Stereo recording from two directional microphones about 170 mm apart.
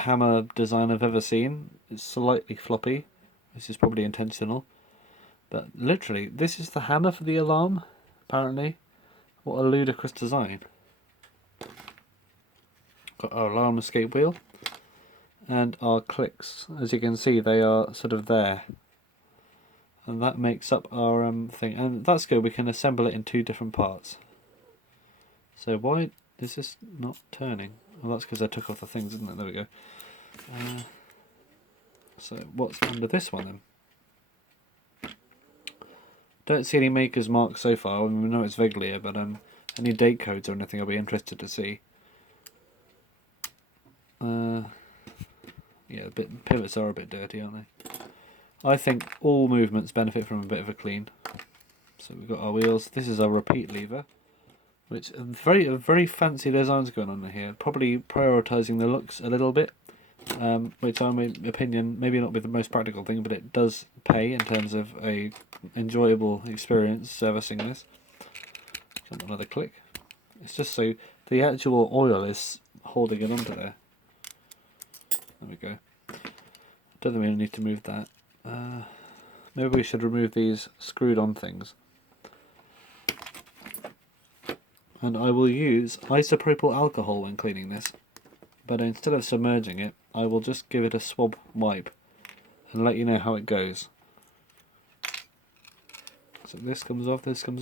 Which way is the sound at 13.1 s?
45° left (ahead or behind).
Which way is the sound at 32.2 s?
45° left (ahead or behind).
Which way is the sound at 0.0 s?
45° left (ahead or behind).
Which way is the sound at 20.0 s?
45° left (ahead or behind).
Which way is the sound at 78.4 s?
45° left (ahead or behind).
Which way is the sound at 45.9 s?
45° left (ahead or behind).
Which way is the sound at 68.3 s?
15° left (ahead or behind).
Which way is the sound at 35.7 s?
50° left (ahead or behind).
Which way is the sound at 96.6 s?
45° left (ahead or behind).